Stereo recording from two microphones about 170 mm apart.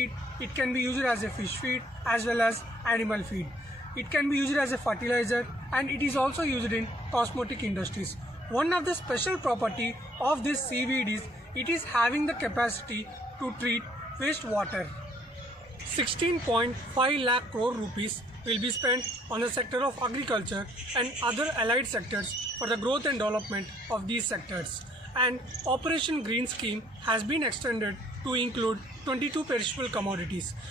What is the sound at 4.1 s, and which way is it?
A woman's voice, 10° left (ahead or behind).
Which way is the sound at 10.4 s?
10° left (ahead or behind).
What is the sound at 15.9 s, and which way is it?
Speech, 30° right (ahead or behind).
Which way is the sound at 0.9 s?
15° left (ahead or behind).